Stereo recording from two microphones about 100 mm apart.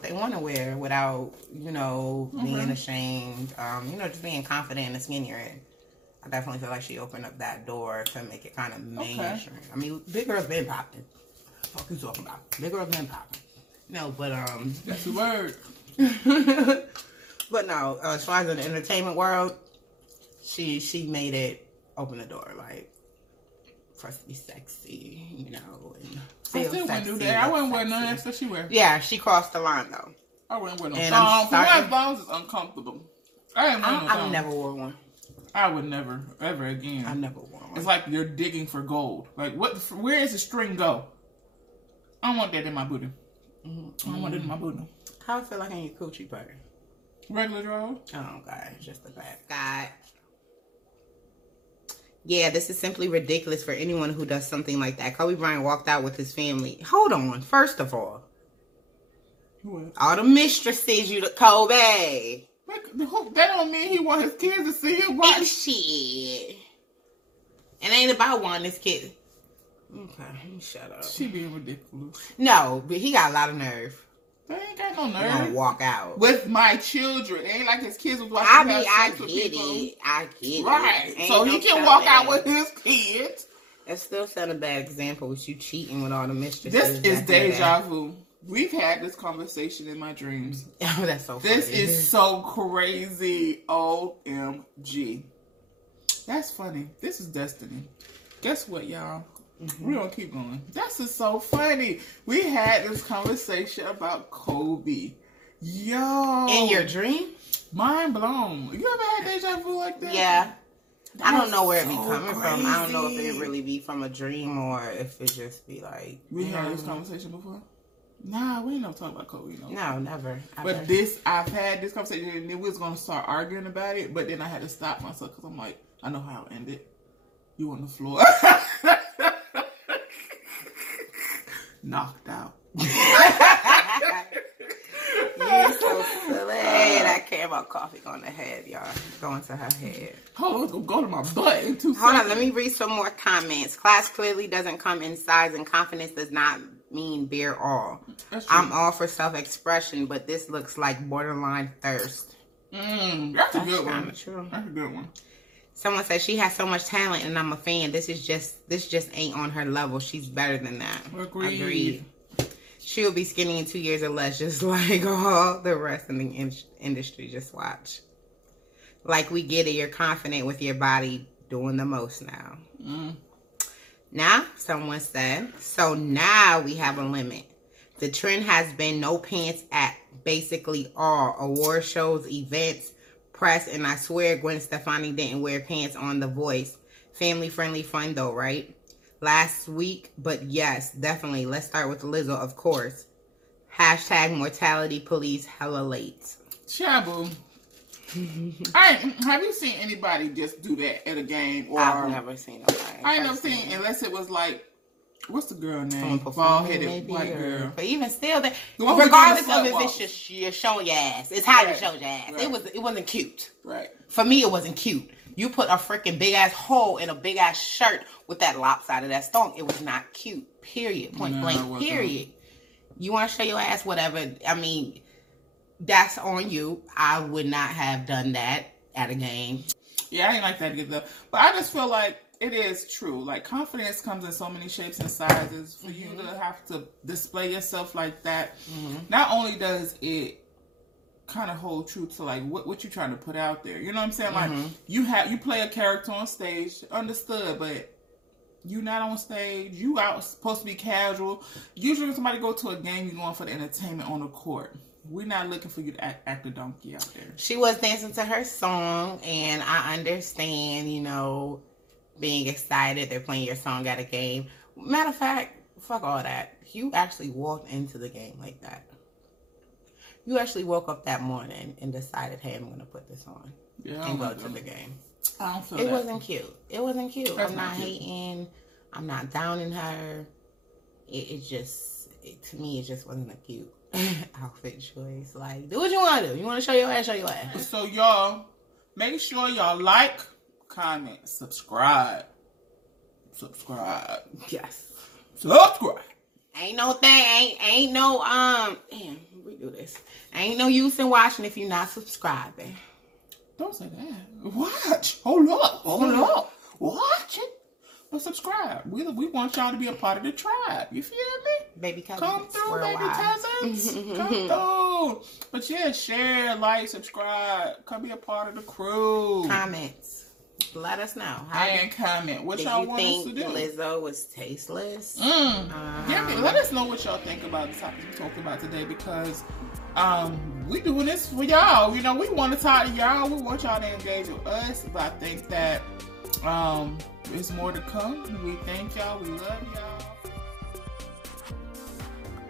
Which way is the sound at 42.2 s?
40° right (ahead or behind).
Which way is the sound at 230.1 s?
45° right (ahead or behind).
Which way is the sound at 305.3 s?
40° right (ahead or behind).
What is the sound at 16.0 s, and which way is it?
Speech, 20° left (ahead or behind).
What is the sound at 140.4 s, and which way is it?
Speech, 35° right (ahead or behind).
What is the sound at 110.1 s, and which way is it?
Speech, 15° left (ahead or behind).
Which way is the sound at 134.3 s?
35° right (ahead or behind).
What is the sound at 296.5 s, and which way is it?
Speech, 20° left (ahead or behind).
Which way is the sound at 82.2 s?
40° right (ahead or behind).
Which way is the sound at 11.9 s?
20° left (ahead or behind).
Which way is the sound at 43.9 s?
60° right (ahead or behind).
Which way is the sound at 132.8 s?
15° left (ahead or behind).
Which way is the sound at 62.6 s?
35° right (ahead or behind).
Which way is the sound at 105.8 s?
35° right (ahead or behind).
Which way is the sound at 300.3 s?
10° left (ahead or behind).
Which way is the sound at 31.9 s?
45° right (ahead or behind).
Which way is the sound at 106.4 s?
15° left (ahead or behind).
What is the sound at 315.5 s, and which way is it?
Speech, 35° right (ahead or behind).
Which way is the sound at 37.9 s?
50° right (ahead or behind).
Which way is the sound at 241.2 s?
40° right (ahead or behind).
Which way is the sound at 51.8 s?
15° left (ahead or behind).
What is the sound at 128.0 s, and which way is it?
Laughter, 35° right (ahead or behind).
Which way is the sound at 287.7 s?
40° right (ahead or behind).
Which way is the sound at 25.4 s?
15° left (ahead or behind).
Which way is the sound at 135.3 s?
50° right (ahead or behind).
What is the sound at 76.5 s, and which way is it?
Speech, 30° right (ahead or behind).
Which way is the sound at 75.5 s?
20° left (ahead or behind).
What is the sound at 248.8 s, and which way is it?
Speech, 40° right (ahead or behind).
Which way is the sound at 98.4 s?
40° right (ahead or behind).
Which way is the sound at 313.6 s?
15° left (ahead or behind).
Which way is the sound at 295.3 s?
40° right (ahead or behind).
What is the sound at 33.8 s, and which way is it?
A woman's voice, 15° left (ahead or behind).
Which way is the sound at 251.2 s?
45° right (ahead or behind).